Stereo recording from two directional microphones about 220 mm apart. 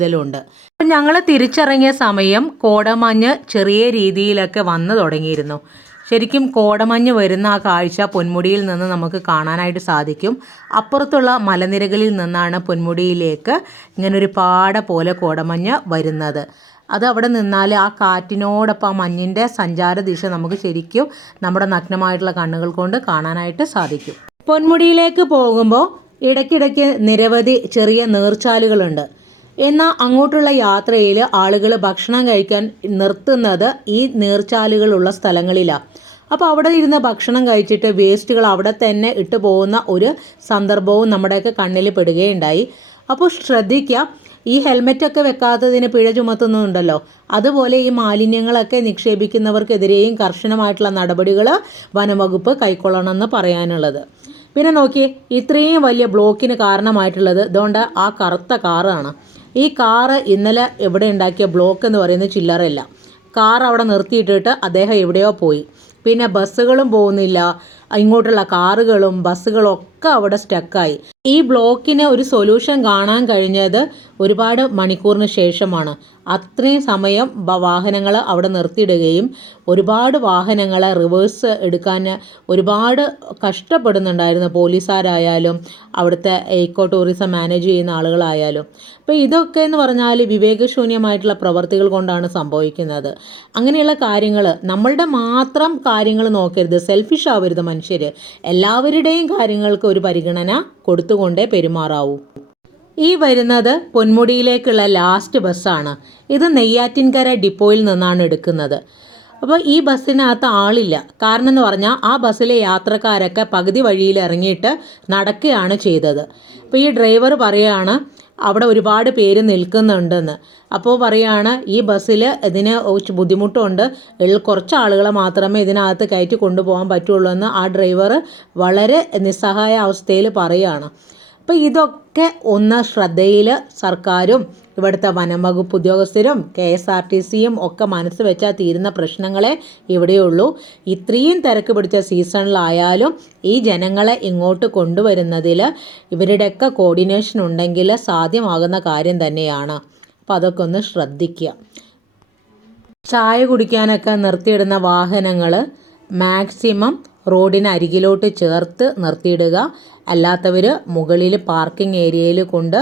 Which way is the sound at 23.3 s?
20° right (ahead or behind).